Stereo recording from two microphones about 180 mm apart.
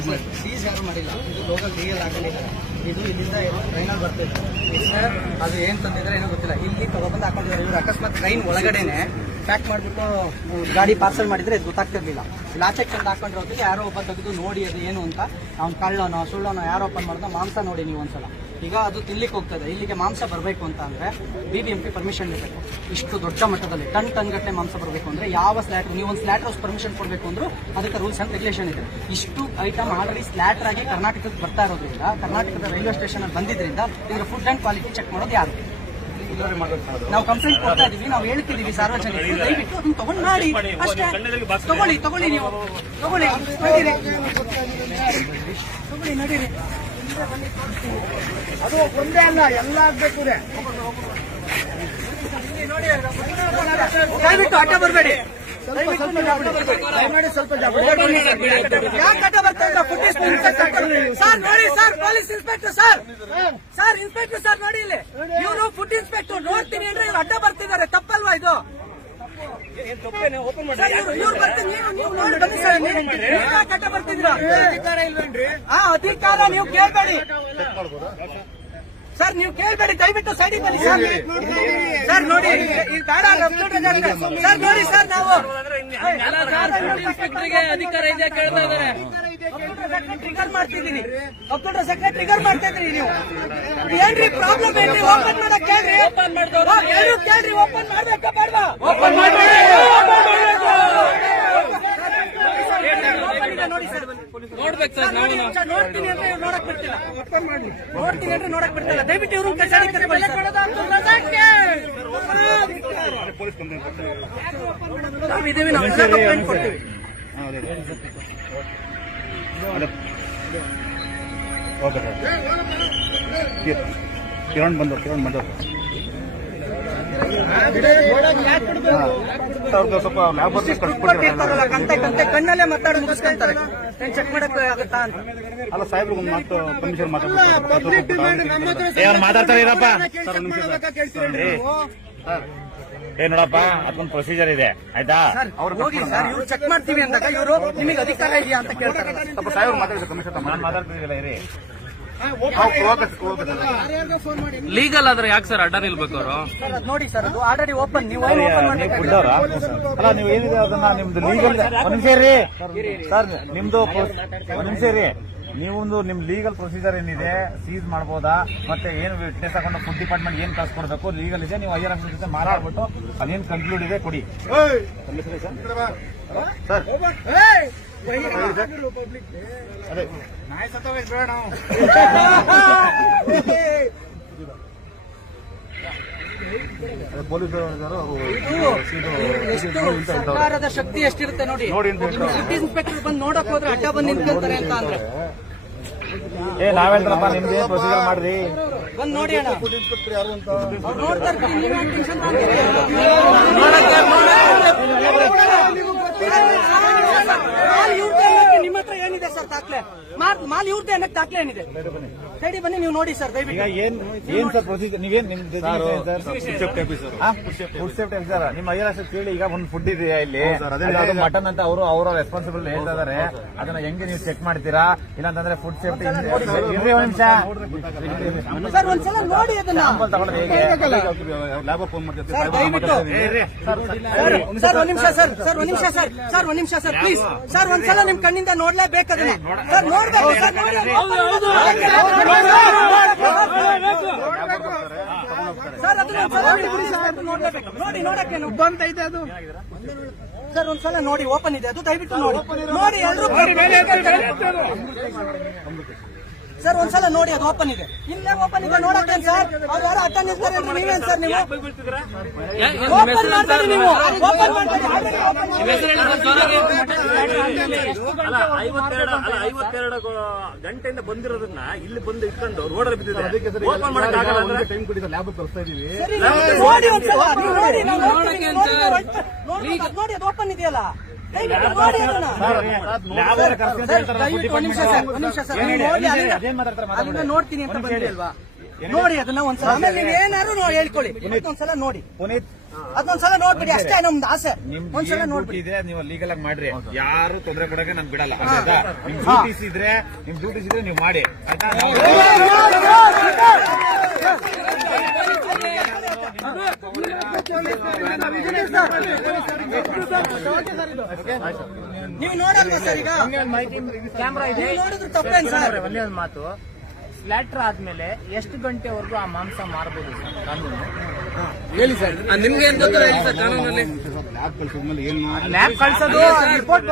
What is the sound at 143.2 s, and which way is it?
A man's voice, 45° right (ahead or behind).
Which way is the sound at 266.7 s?
50° left (ahead or behind).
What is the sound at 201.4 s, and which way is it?
Speech, 70° left (ahead or behind).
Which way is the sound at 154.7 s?
Centre (ahead or behind).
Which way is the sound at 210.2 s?
5° left (ahead or behind).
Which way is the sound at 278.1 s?
55° right (ahead or behind).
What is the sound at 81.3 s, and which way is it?
Speech, 55° left (ahead or behind).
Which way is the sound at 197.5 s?
20° right (ahead or behind).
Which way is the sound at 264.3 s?
30° left (ahead or behind).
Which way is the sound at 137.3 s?
90° left.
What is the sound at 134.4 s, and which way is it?
A man's voice, 15° left (ahead or behind).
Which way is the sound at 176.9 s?
65° left (ahead or behind).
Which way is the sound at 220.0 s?
20° right (ahead or behind).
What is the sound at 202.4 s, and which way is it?
Speech, 70° left (ahead or behind).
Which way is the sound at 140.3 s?
90° left.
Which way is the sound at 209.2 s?
15° left (ahead or behind).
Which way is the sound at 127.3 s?
60° left (ahead or behind).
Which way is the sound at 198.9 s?
Centre (ahead or behind).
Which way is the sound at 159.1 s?
40° right (ahead or behind).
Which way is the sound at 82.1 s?
5° right (ahead or behind).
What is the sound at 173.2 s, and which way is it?
A man's voice, 20° right (ahead or behind).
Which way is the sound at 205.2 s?
60° left (ahead or behind).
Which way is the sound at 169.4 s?
65° right (ahead or behind).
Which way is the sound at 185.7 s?
65° right (ahead or behind).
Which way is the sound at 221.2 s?
30° right (ahead or behind).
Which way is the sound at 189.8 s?
15° left (ahead or behind).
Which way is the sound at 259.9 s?
20° left (ahead or behind).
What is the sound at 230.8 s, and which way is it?
Speech, 30° left (ahead or behind).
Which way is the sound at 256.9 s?
20° left (ahead or behind).